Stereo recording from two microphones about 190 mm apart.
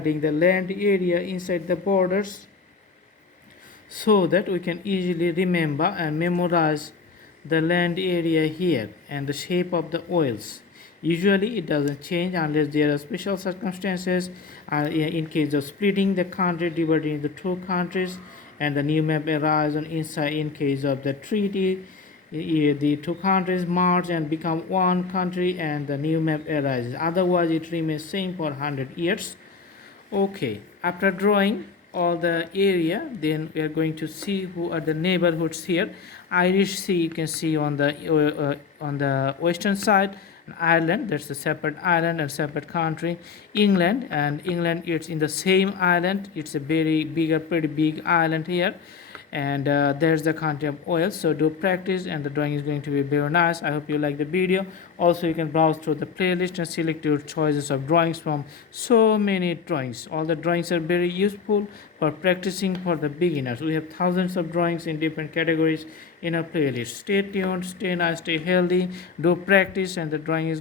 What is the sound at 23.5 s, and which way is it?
Speech, 40° left (ahead or behind).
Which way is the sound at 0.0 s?
50° left (ahead or behind).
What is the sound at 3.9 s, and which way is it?
Speech, 45° left (ahead or behind).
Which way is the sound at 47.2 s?
55° left (ahead or behind).